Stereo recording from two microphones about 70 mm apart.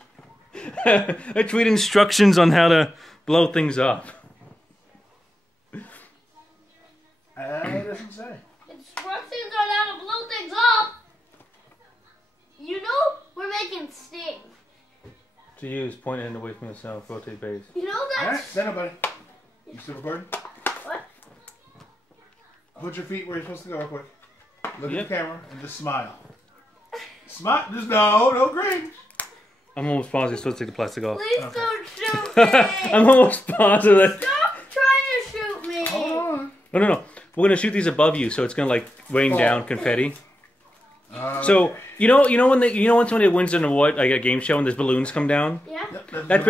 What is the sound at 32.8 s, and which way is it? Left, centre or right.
Speech, left.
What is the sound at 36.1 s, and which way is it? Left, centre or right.
Child singing, left.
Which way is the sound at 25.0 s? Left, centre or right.
Left.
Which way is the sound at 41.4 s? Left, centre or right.
Centre.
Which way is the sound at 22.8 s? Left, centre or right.
Left.